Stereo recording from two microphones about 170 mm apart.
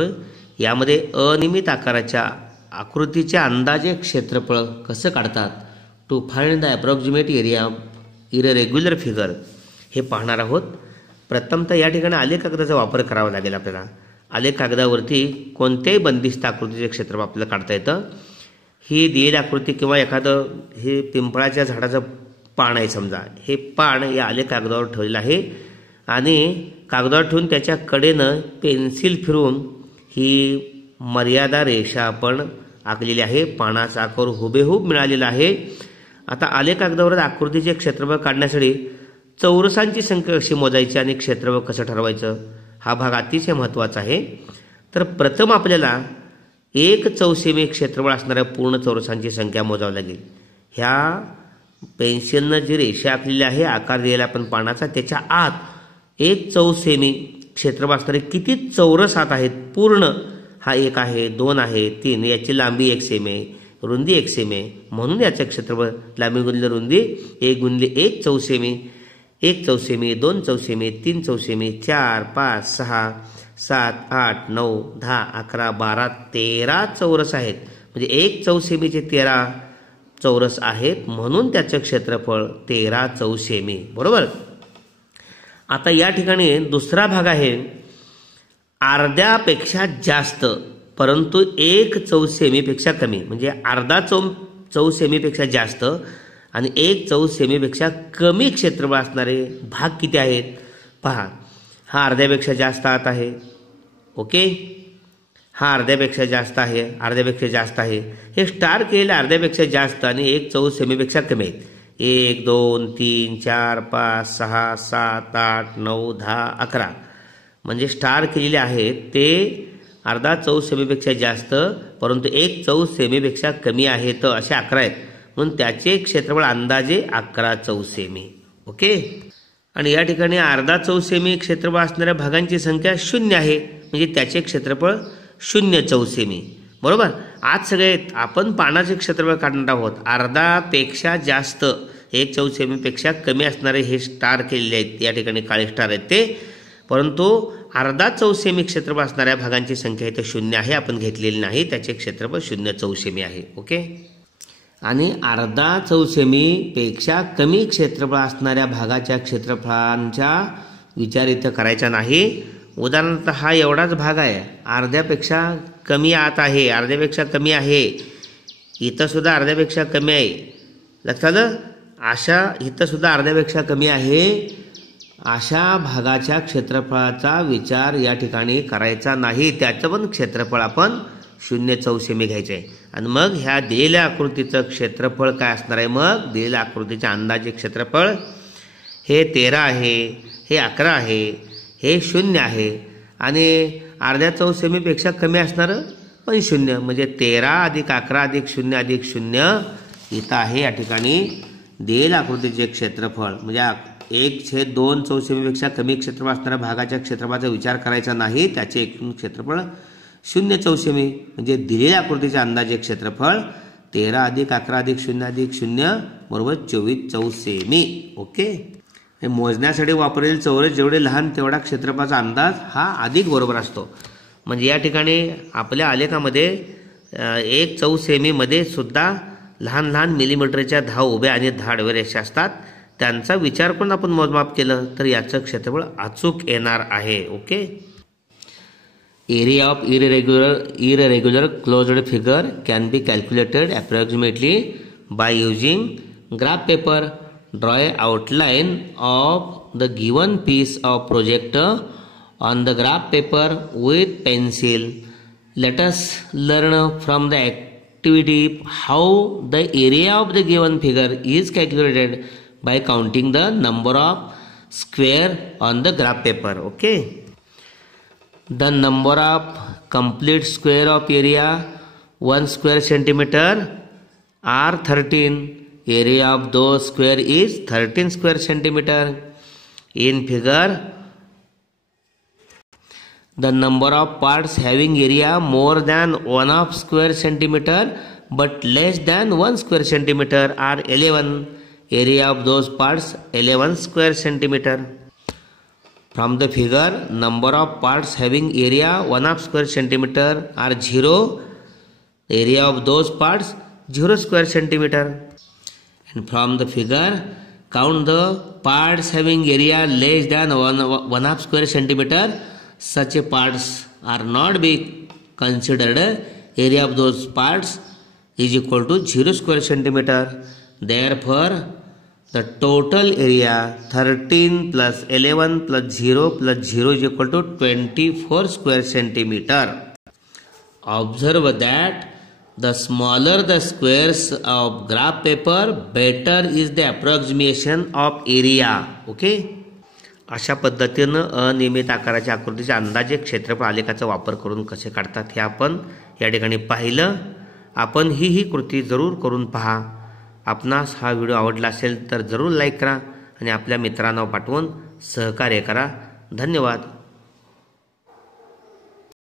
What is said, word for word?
यामध्ये अनियमित आकाराच्या आकृतीचे अंदाजे क्षेत्रफळ कसं काढतात, to find the approximate area irregular figure हे पाहणार आहोत। प्रथमतः या ठिकाणी आलेख कागदाचा वापर करावा लागेल आपल्याला। आलेख कागदावरती कोणत्याही बंदिस्त आकृतीचे क्षेत्रफळ आपल्याला काढता येतं। ही दिलेली आकृती किंवा एखादं हे पिंपळाच्या झाडाचं पान आहे समजा, हे पान या आलेख कागदावर ठेवलेलं आहे आणि कागदावर ठेवून त्याच्या कडेनं पेन्सिल फिरवून ही मर्यादा रेषा आपण आखलेली आहे। पानाचा आकार हुबेहूब मिळालेला आहे। आता आलेख कागदावर आकृतीचे क्षेत्रफळ काढण्यासाठी चौरसांची संख्या कशी मोजायची आणि क्षेत्रफळ कसं ठरवायचं हा भाग अतिशय महत्त्वाचा आहे। तर प्रथम आपल्याला एक चौसेमी क्षेत्रफळ असणाऱ्या पूर्ण चौरसांची संख्या मोजावी लागेल। ह्या पेन्सिलनं जी रेषा आखलेली आहे, आकार दिलेला आपण पानाचा, त्याच्या आत एक चौसेमी क्षेत्रफळ असणारे किती चौरस आत आहेत पूर्ण, हा एक आहे, दोन आहे, तीन, याची लांबी एक सेमी आहे, रुंदी एक सेमी आहे, म्हणून याचं क्षेत्रफळ लांबी गुणिले रुंदी एक गुणिले एक चौसेमी, एक चौसेमी, दोन चौसेमी, तीन चौसेमी, चार, पाच, सहा, सात, आठ, नऊ, दहा, अकरा, बारा, तेरा चौरस आहेत। म्हणजे एक चौसेमीचे तेरा चौरस आहेत, म्हणून त्याचं क्षेत्रफळ तेरा चौसेमी, बरोबर। आता या ठिकाणी दुसरा भाग आहे अर्ध्यापेक्षा जास्त परंतु एक चौसेमीपेक्षा कमी, म्हणजे अर्धा चौ चौसेमीपेक्षा जास्त आणि एक चौसेमीपेक्षा कमी क्षेत्रफळ असणारे भाग किती आहेत पहा। हा अर्ध्यापेक्षा जास्त आत आहे, ओके, हा अर्ध्यापेक्षा जास्त आहे, अर्ध्यापेक्षा जास्त आहे, हे स्टार केलेले अर्ध्यापेक्षा जास्त आणि एक चौसेमीपेक्षा कमी आहेत। एक, दोन, तीन, चार, पाच, सहा, सात, आठ, नऊ, दहा, अकरा, म्हणजे स्टार केलेले आहेत ते अर्धा चौसेमीपेक्षा जास्त परंतु एक चौसेमीपेक्षा कमी आहेत, असे अकरा आहेत, म्हणून त्याचे क्षेत्रफळ अंदाजे अकरा चौसेमी, ओके। आणि या ठिकाणी अर्धा चौसेमी क्षेत्रफळ असणाऱ्या भागांची संख्या शून्य आहे, म्हणजे त्याचे क्षेत्रफळ शून्य चौसेमी, बरोबर। आज सगळे आपण पानाचे क्षेत्रफळ काढणार आहोत। अर्धापेक्षा जास्त एक चौसेमीपेक्षा कमी असणारे हे स्टार केलेले आहेत, या ठिकाणी काळे स्टार आहेत ते, परंतु अर्धा चौसेमी क्षेत्रफळ असणाऱ्या भागांची संख्या इथे शून्य आहे, आपण घेतलेली नाही, त्याचे क्षेत्रफळ शून्य चौसेमी आहे, ओके। आणि अर्धा चौसेमीपेक्षा कमी क्षेत्रफळ असणाऱ्या भागाच्या क्षेत्रफळांचा विचार इथं करायचा नाही। उदाहरणार्थ हा एवढाच भाग आहे, अर्ध्यापेक्षा कमी आत आहे, अर्ध्यापेक्षा कमी आहे, इथं सुद्धा अर्ध्यापेक्षा कमी आहे, लक्षात आलं, अशा इथं सुद्धा अर्ध्यापेक्षा कमी आहे, अशा भागाच्या क्षेत्रफळाचा विचार या ठिकाणी करायचा नाही, त्याचं पण क्षेत्रफळ आपण शून्य चौसेमी घ्यायचे आहे। आणि मग ह्या दिलेल्या आकृतीचं क्षेत्रफळ काय असणार आहे, मग दिलेल्या आकृतीचे अंदाजे क्षेत्रफळ हे तेरा आहे, हे अकरा आहे, हे शून्य आहे आणि अर्ध्या चौसेमीपेक्षा कमी असणारं पण शून्य, म्हणजे तेरा अधिक अकरा अधिक शून्य अधिक शून्य इथं आहे या ठिकाणी देईल आकृतीचे क्षेत्रफळ. म्हणजे एक छेद दोन चौसेमीपेक्षा कमी क्षेत्रफळ असणाऱ्या भागाच्या क्षेत्रफळाचा विचार करायचा नाही, त्याचे एकूण क्षेत्रफळ शून्य चौसेमी, म्हणजे दिलेल्या आकृतीचे अंदाजे क्षेत्रफळ तेरा अधिक अकरा अधिक शून्य अधिक शून्य बरोबर चोवीस चौसेमी. ओके, हे मोजण्यासाठी वापरलेले चौरस जेवढे लहान तेवढा क्षेत्रफळाचा अंदाज हा अधिक बरोबर असतो. म्हणजे या ठिकाणी आपल्या आलेखामध्ये एक चौसेमीमध्ये सुद्धा लहान लहान मिलीमीटरच्या दहा उभ्या आणि दहा आडव्या रेषा असतात, त्यांचा विचार करून आपण मोजमाप केलं तर याचं क्षेत्रफळ अचूक येणार आहे. Okay, area of irregular irregular closed figure can be calculated approximately by using graph paper. Draw a outline of the given piece of project on the graph paper with pencil. Let us learn from the activity how the area of the given figure is calculated by counting the number of square on the graph paper. Okay, the number of complete square of area one square centimeter are thirteen. Area of those square is thirteen square centimeter. In figure, the number of parts having area more than one half square centimeter but less than one square centimeter are eleven. Area of those parts eleven square centimeter. From the figure, number of parts having area one half square centimeter are zero. Area of those parts zero square centimeter. And from the figure, count the parts having area less than one one half square centimeter. Such parts are not be considered. Area of those parts is equal to zero square centimeter. Therefore, the total area thirteen plus eleven plus zero plus zero is equal to twenty-four square centimeter. Observe that the smaller the squares of graph paper, better is the approximation of area. Okay. अशा पद्धतीनं अनियमित आकाराच्या आकृतीचे अंदाजे क्षेत्रफळ आलेखाचा वापर करून कसे काढतात हे आपण या ठिकाणी पाहिलं. आपण ही ही कृती जरूर करून पहा. आपणास हा व्हिडिओ आवडला असेल तर जरूर लाईक करा आणि आपल्या मित्रांना पाठवून सहकार्य करा. धन्यवाद.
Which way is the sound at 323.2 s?
20° left (ahead or behind).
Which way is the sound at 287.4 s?
30° left (ahead or behind).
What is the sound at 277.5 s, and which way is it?
Speech, 5° left (ahead or behind).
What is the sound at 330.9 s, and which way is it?
A man's voice, 30° left (ahead or behind).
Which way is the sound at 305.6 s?
30° left (ahead or behind).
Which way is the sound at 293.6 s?
5° left (ahead or behind).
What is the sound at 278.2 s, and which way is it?
A man's voice, 25° left (ahead or behind).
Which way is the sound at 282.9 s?
20° left (ahead or behind).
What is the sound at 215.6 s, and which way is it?
A man's voice, 20° left (ahead or behind).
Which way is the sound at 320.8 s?
35° left (ahead or behind).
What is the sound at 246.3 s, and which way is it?
A man's voice, 30° left (ahead or behind).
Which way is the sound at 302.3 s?
30° left (ahead or behind).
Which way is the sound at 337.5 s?
10° left (ahead or behind).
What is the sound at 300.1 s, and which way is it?
A man's voice, 25° left (ahead or behind).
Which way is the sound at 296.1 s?
25° left (ahead or behind).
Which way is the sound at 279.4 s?
5° left (ahead or behind).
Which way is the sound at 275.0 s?
25° left (ahead or behind).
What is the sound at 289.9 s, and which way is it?
A man's voice, 5° left (ahead or behind).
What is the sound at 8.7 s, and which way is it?
A man's voice, centre (ahead or behind).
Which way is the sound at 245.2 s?
10° left (ahead or behind).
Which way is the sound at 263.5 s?
35° left (ahead or behind).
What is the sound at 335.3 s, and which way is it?
A man's voice, 30° left (ahead or behind).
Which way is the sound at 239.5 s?
30° left (ahead or behind).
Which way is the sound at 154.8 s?
20° right (ahead or behind).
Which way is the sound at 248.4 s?
30° left (ahead or behind).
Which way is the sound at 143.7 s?
Centre (ahead or behind).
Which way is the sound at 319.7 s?
20° left (ahead or behind).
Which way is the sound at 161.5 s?
10° right (ahead or behind).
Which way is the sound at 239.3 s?
30° left (ahead or behind).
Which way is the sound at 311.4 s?
30° left (ahead or behind).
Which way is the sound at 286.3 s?
25° left (ahead or behind).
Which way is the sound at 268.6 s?
25° left (ahead or behind).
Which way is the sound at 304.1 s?
10° left (ahead or behind).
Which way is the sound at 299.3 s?
5° left (ahead or behind).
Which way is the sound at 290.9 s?
25° left (ahead or behind).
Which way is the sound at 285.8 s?
5° left (ahead or behind).